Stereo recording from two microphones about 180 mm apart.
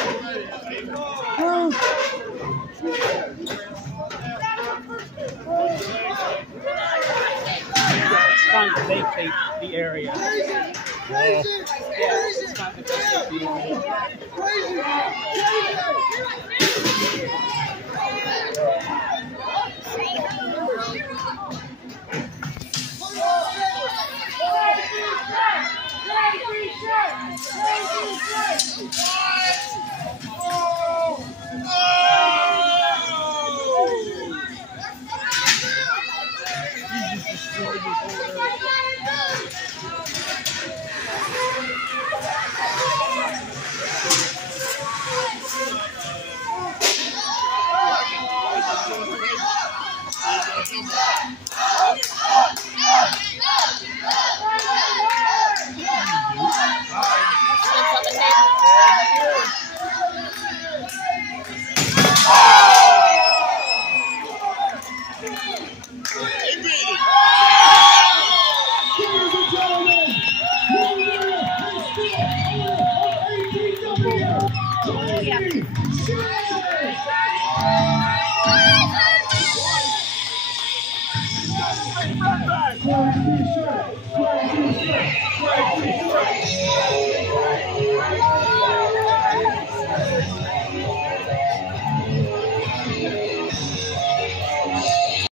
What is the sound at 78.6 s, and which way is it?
Music, 55° right (ahead or behind).